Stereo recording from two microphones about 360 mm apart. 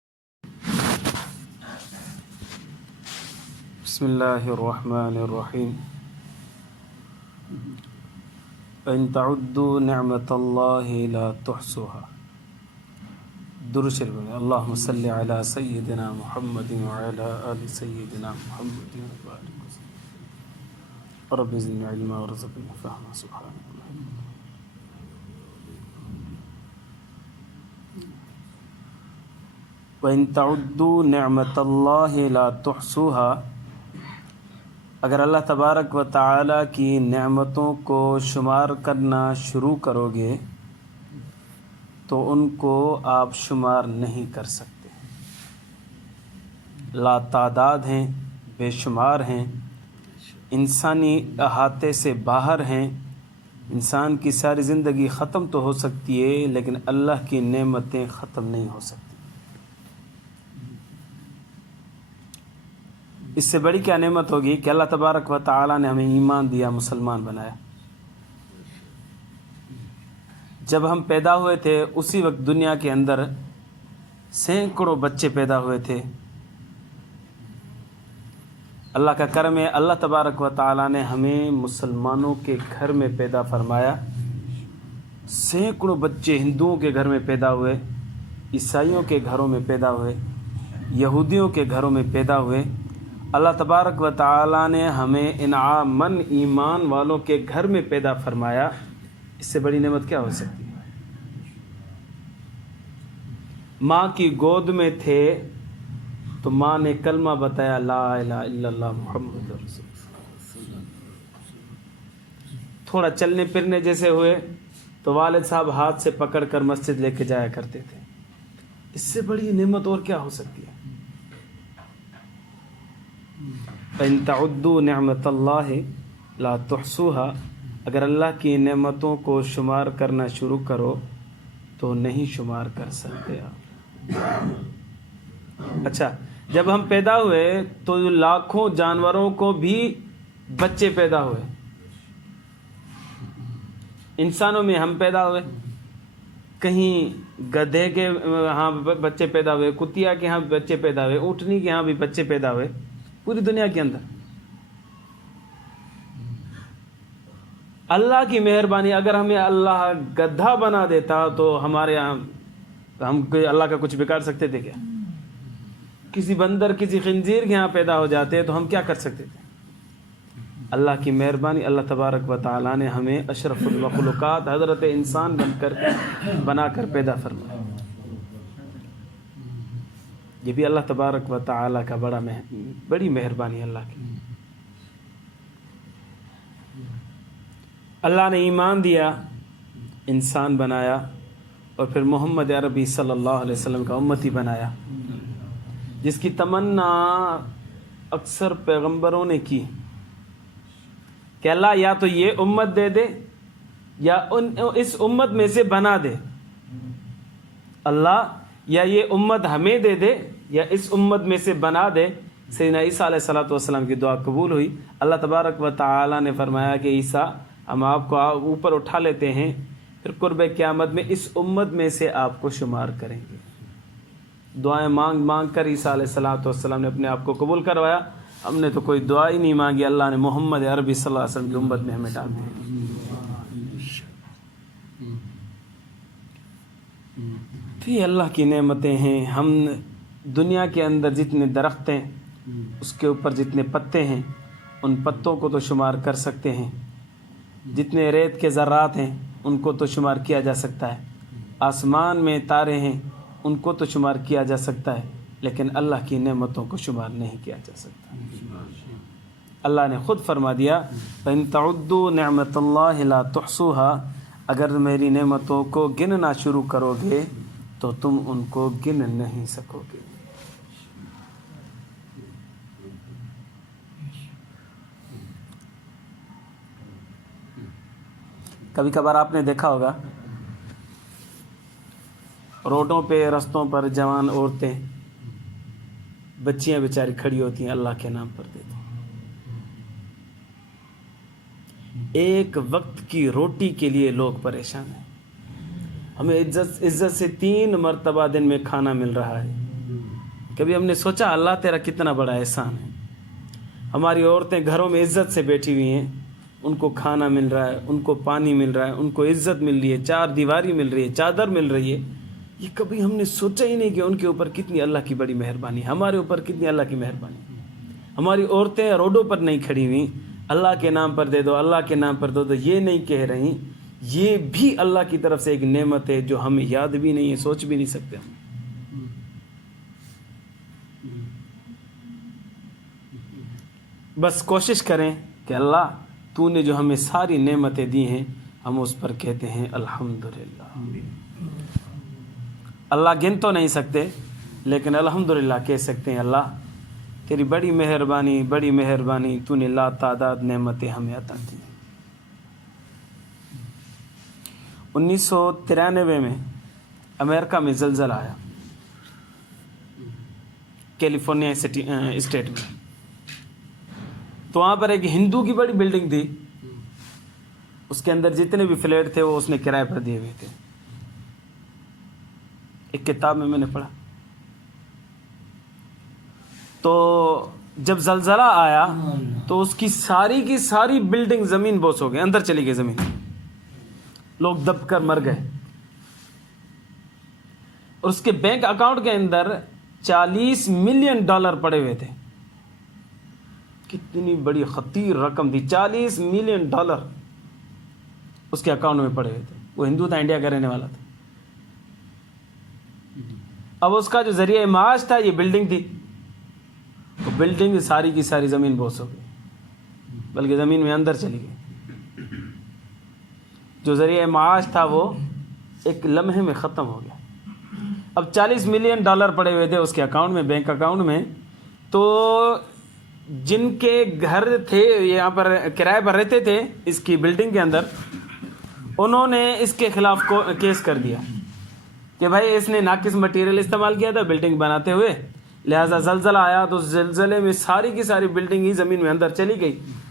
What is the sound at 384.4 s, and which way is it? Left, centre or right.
A woman's voice, centre.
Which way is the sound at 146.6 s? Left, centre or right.
Centre.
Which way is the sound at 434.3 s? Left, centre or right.
Centre.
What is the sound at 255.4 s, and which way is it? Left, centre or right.
A man's voice, centre.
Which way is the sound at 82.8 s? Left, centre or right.
Centre.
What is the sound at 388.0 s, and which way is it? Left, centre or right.
A woman's voice, centre.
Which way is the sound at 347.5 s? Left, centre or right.
Centre.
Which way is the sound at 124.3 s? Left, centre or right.
Centre.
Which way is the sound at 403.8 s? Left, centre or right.
Centre.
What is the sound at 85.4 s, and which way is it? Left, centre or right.
A man's voice, centre.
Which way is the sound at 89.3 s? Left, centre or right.
Right.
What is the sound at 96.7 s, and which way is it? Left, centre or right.
A man's voice, right.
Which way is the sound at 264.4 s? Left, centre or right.
Centre.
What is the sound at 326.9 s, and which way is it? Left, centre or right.
Speech, right.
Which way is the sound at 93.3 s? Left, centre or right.
Centre.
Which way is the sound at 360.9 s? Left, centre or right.
Centre.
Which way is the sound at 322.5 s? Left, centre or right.
Right.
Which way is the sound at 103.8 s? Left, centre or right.
Centre.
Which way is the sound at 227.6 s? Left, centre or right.
Centre.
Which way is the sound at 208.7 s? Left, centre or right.
Centre.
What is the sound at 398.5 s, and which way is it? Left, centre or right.
A man's voice, centre.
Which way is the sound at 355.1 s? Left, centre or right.
Centre.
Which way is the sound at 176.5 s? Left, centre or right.
Centre.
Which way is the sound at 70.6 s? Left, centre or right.
Centre.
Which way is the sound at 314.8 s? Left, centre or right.
Centre.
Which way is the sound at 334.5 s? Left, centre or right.
Centre.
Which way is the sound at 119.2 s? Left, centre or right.
Centre.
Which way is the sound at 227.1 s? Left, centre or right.
Right.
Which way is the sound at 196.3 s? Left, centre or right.
Centre.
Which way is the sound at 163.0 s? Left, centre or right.
Centre.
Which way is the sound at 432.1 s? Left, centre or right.
Centre.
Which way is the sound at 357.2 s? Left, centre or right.
Centre.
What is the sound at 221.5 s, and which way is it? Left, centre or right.
A man's voice, centre.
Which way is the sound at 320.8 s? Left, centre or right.
Right.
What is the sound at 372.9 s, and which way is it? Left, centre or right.
A woman's voice, centre.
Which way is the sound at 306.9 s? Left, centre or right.
Centre.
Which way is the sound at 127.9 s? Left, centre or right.
Centre.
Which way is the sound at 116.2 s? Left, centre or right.
Centre.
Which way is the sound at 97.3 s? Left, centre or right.
Centre.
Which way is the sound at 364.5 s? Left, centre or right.
Centre.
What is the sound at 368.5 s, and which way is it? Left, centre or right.
A man's voice, centre.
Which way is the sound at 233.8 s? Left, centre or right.
Centre.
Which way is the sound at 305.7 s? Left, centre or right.
Right.